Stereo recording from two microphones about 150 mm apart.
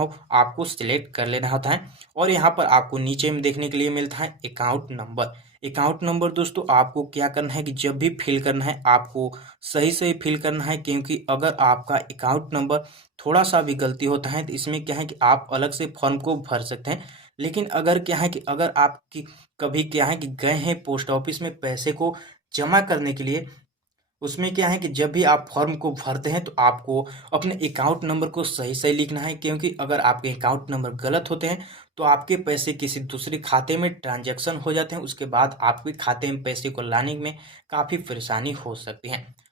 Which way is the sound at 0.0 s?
35° right (ahead or behind).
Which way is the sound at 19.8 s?
35° right (ahead or behind).